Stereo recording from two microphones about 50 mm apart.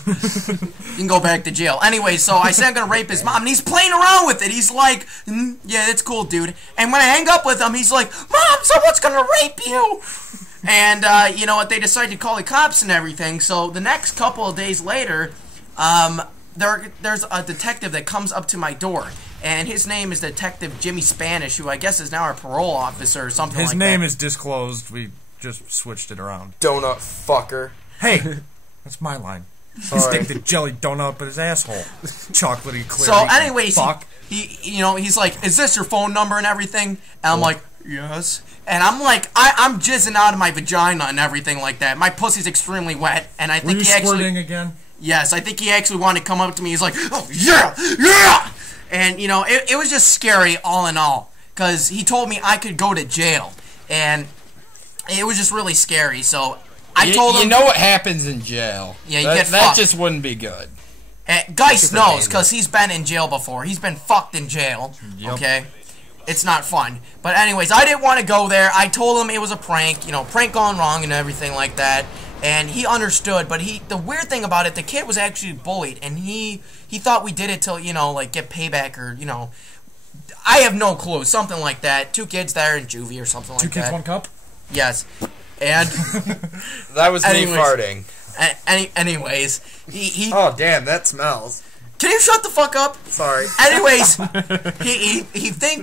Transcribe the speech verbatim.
You can go back to jail. Anyway, so I said I'm gonna rape his mom, and he's playing around with it. He's like, mm, yeah, it's cool, dude. And when I hang up with him, he's like, Mom, someone's gonna rape you. And, uh, you know what, they decided to call the cops and everything. So the next couple of days later, um, there, there's a detective that comes up to my door. And his name is Detective Jimmy Spanish, who I guess is now our parole officer or something his like that. His name is disclosed. We just switched it around. Donut fucker. Hey, that's my line. Stick right. the jelly donut up his asshole. Chocolatey clear. So anyways, fuck. He, he, you know, he's like, is this your phone number and everything? And I'm oh. like, yes. And I'm like, I, I'm jizzing out of my vagina and everything like that. My pussy's extremely wet, and I think Were you he actually. Squirting again? Yes, I think he actually wanted to come up to me. He's like, oh yeah, yeah. And you know, it, it was just scary all in all, because he told me I could go to jail, and it was just really scary. So I you, told him, you know what happens in jail. Yeah, you that, get fucked. That just wouldn't be good. Uh, Geist knows, because he's been in jail before. He's been fucked in jail. Yep. Okay. It's not fun. But anyways, I didn't want to go there. I told him it was a prank, you know, prank gone wrong and everything like that. And he understood, but he the weird thing about it, the kid was actually bullied, and he he thought we did it to, you know, like get payback or, you know, I have no clue, something like that. Two kids there in juvie or something like that. Two kids, one cup? Yes. And that was anyways, me farting. Any, anyways, he, he Oh, damn, that smells. Can you shut the fuck up? Sorry. Anyways, he he he thinks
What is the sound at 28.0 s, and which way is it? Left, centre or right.
Speech, right.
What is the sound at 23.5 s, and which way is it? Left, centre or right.
Speech, right.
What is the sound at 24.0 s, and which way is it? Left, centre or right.
Speech, right.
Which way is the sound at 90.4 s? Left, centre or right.
Left.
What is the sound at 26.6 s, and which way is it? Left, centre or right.
Speech, left.